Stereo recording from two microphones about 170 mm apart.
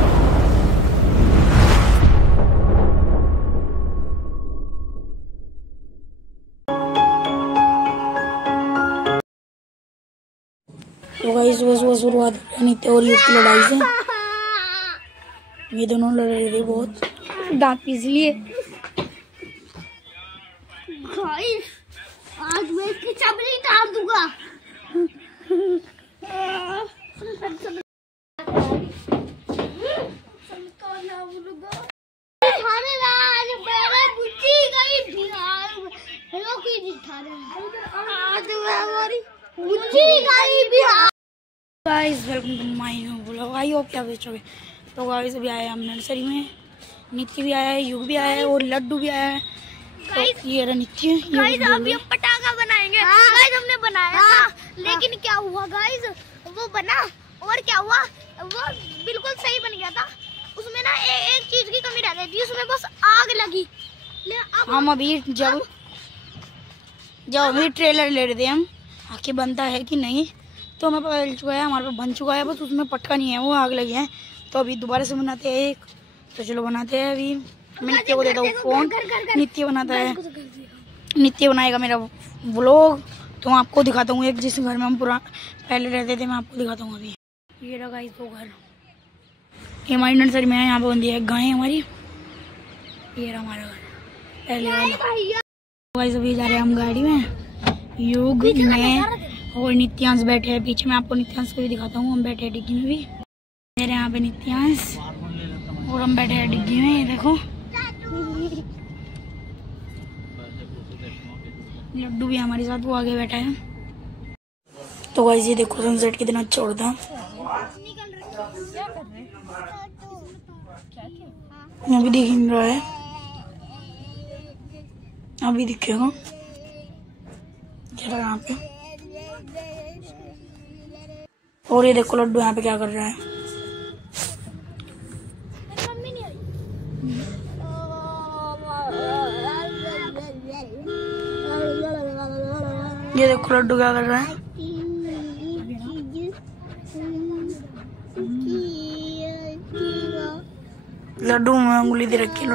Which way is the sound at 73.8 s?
15° right (ahead or behind).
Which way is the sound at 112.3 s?
10° right (ahead or behind).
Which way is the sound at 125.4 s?
10° right (ahead or behind).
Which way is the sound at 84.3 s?
25° right (ahead or behind).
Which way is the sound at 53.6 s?
5° right (ahead or behind).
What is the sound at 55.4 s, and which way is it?
A child's voice, 10° left (ahead or behind).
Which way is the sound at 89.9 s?
5° right (ahead or behind).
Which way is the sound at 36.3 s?
20° right (ahead or behind).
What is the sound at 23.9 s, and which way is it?
A child's voice, centre (ahead or behind).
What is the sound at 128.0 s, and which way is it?
A woman's voice, 25° right (ahead or behind).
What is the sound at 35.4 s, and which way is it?
Child singing, 25° right (ahead or behind).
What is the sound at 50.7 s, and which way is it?
Speech, 55° right (ahead or behind).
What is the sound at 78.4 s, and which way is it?
Speech, 50° left (ahead or behind).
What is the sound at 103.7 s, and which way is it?
A woman's voice, centre (ahead or behind).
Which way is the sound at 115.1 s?
10° right (ahead or behind).